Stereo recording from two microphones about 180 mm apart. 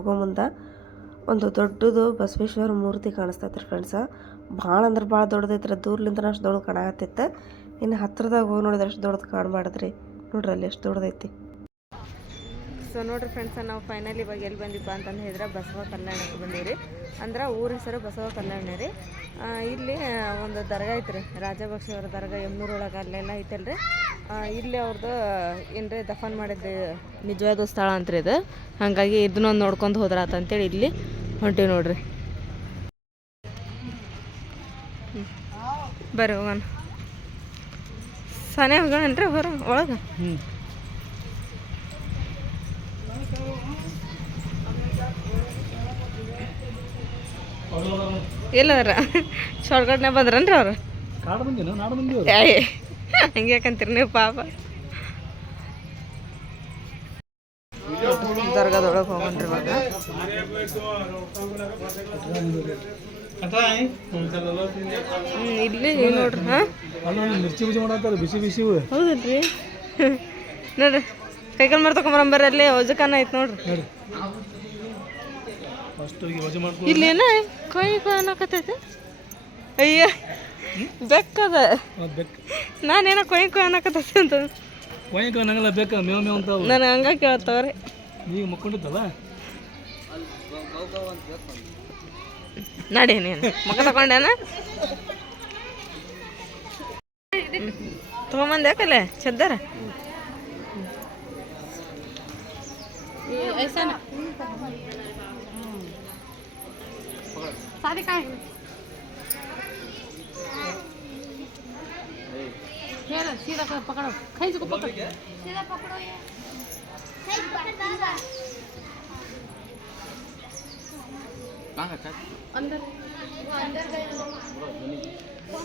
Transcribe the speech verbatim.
ಮುಂದೆ ಒಂದು ದೊಡ್ಡದು ಬಸವೇಶ್ವರ ಮೂರ್ತಿ ಕಾಣಿಸ್ತೈತ್ರಿ ಫ್ರೆಂಡ್ಸ. ಭಾಳ ಅಂದ್ರೆ ಭಾಳ ದೊಡ್ಡದೈತ್ರಿ. ದೂರ್ಲಿಂದ ಅಷ್ಟು ದೊಡ್ಡದು ಕಾಣಕತ್ತೈತೆ. ಇನ್ನು ಹತ್ರದಾಗ ಹೋಗಿ ನೋಡಿದ್ರೆ ಅಷ್ಟು ದೊಡ್ಡದು ಕಾಣಬಾರ್ದ್ರಿ. ನೋಡ್ರಿ ಅಲ್ಲಿ ಎಷ್ಟು ದೊಡ್ಡದೈತಿ. ಸೊ ನೋಡ್ರಿ ಫ್ರೆಂಡ್ಸ, ನಾವು ಫೈನಲಿ ಇವಾಗ ಎಲ್ಲಿ ಬಂದಿಪ್ಪ ಅಂತಂದು ಹೇಳಿದ್ರೆ ಬಸವ ಕಲ್ಯಾಣಕ್ಕೆ ಬಂದೀವಿ. ಅಂದ್ರೆ ಊರ ಹೆಸರು ಬಸವ ಕಲ್ಯಾಣ ರೀ. ಇಲ್ಲಿ ಒಂದು ದರ್ಗಾ ಐತ್ರಿ, ರಾಜಭಕ್ಷವರ ದರ್ಗಾ ಎಮ್ನೂರೊಳಗೆ ಅಲ್ಲೆಲ್ಲ ಐತಲ್ರಿ. ಇಲ್ಲಿ ಅವ್ರದ್ದು ಏನ್ರಿ ದಫನ್ ಮಾಡಿದ್ದು ನಿಜವಾದ ಸ್ಥಳ ಅಂತ್ರಿ ಇದು. ಹಾಗಾಗಿ ಇದನ್ನೊಂದು ನೋಡ್ಕೊಂಡು ಹೋದ್ರಾತ ಅಂತೇಳಿ ಇಲ್ಲಿ ಹೊಂಟಿವಿ ನೋಡ್ರಿ. ಬರ್ರಿ ಹೋಗೋಣ. ಸನೇ ಹೋಗೋಣನ್ರಿ ಹೊರ ಒಳಗೆ. ಹ್ಞೂ ಎಲ್ಲರ ಶಾರ್ಟ್ಕಟ್ನೇ ಬಂದ್ರನ್ರಿ ಅವ್ರು? ಹಂಗೆ ಯಾಕಂತೀರಿ ನೀವು ಪಾಪ. ದರ್ಗಾದೊಳಗೆ ಹೋಗಣ್ರಿ ಇವಾಗ. ಇಲ್ಲಿ ನೋಡ್ರಿ. ಹಾಂ ಮಿರ್ಚಿ ಬಜ್ಜಿ ಮಾಡತ್ತಾರ ಬಿಸಿ ಬಿಸಿ. ಹೌದಲ್ರಿ? ನೋಡ್ರಿ ಕೈಕಾಲು ಮಾರ್ ತಗೊಂಬರಂಬರ್ರಿ. ಅಲ್ಲಿ ವಜಕಾನ ಐತೆ ನೋಡ್ರಿ. ಇಲ್ಲೇನ ಕೈ ಅನ್ನಕತ್ತೈತಿ. ಅಯ್ಯ ಬೆಕ್ಕದ. ನಾನೇನೋ ಕೊಯ್ ಕೊಯ್ ಅನ್ನಕತ್ತೈತಿ ಅಂತ. ಕೊಯ್ ಕೊಯ್ ಅನ್ನಂಗಲ್ಲ, ಬೇಕ ಮೇವ್ ಮೇವ್ ಅಂತ. ನಾನು ಹಂಗ ಕೇಳ್ತಾವ್ರಿ. ಈಗ ಮಕ್ಕೊಂಡಿದ್ದಲ್ಲ ನಡಿ ನೀನು ಮಗ ತಗೊಂಡೇನ ತೊಗೊಂಬಂದು ಯಾಕಲ್ಲ ಚದ್ದಾರ. सीधा पकड़ो, खींच को पकड़ो, सीधा पकड़ो ये खींच पकड़ो. कहाँ का अंदर वो अंदर गए.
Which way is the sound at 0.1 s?
20° right (ahead or behind).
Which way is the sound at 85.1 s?
90° left.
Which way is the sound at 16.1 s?
60° left (ahead or behind).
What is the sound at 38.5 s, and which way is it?
A woman's voice, 10° left (ahead or behind).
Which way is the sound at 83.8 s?
15° left (ahead or behind).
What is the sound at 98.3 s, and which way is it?
A woman's voice, 15° left (ahead or behind).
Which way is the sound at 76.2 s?
90° left.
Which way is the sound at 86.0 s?
55° left (ahead or behind).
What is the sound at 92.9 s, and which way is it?
A woman's voice, 10° left (ahead or behind).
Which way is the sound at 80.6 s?
20° left (ahead or behind).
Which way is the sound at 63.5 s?
45° left (ahead or behind).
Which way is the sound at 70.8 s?
15° left (ahead or behind).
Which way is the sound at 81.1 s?
25° left (ahead or behind).